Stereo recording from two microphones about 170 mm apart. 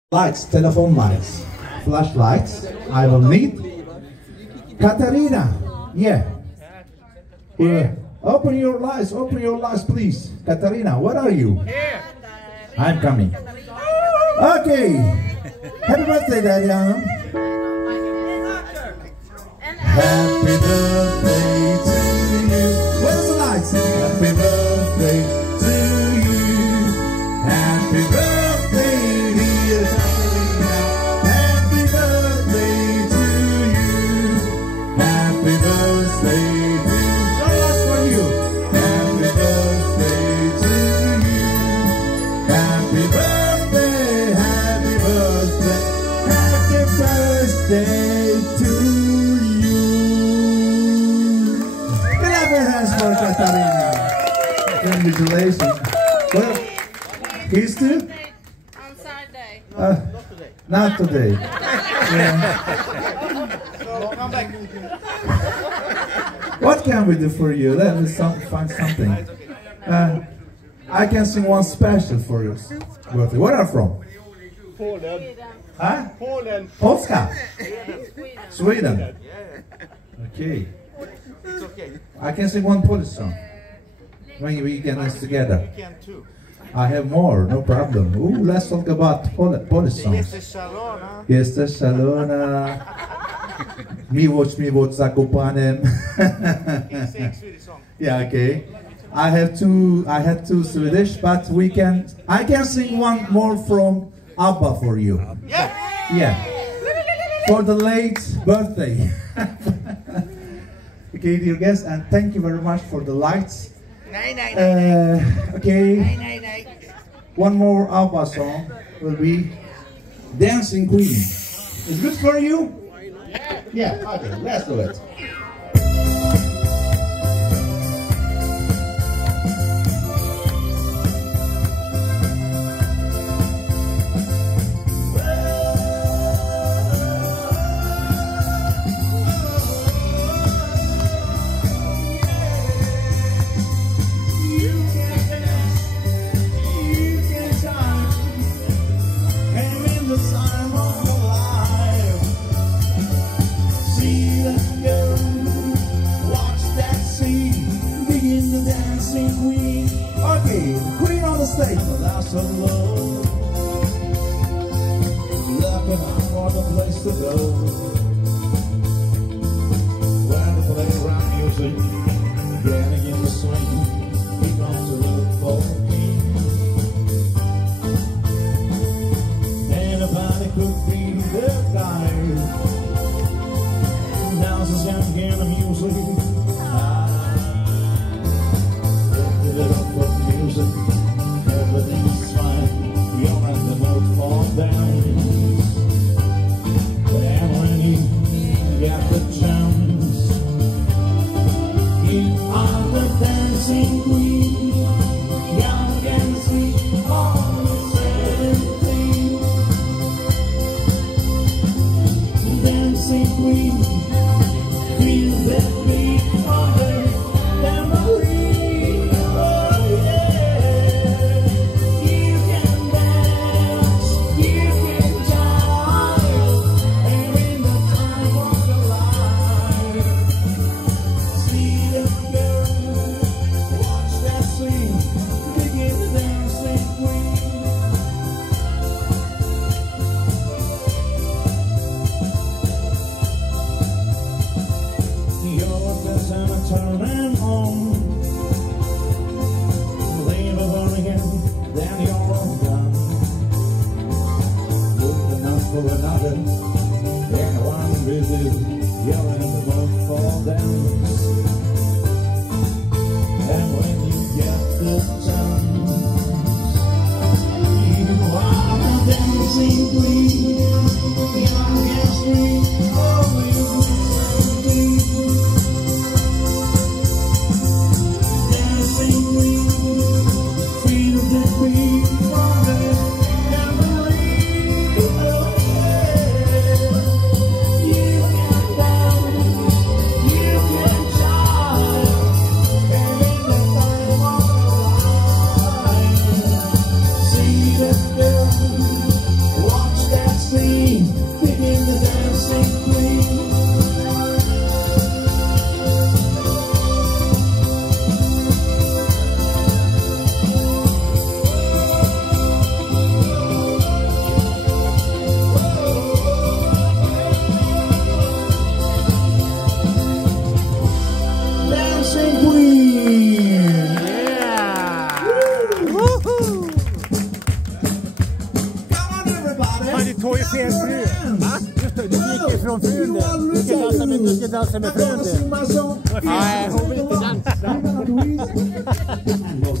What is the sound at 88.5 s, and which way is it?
Speech, 5° left (ahead or behind).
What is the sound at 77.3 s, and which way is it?
Speech, 75° left (ahead or behind).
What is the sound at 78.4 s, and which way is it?
Speech, 10° left (ahead or behind).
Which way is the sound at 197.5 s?
30° right (ahead or behind).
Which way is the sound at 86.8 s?
10° left (ahead or behind).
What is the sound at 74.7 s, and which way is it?
Speech, 10° right (ahead or behind).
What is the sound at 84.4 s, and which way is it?
Speech, 10° left (ahead or behind).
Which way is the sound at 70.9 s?
10° left (ahead or behind).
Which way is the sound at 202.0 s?
30° right (ahead or behind).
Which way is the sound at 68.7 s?
5° left (ahead or behind).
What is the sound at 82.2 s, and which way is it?
Speech, 10° left (ahead or behind).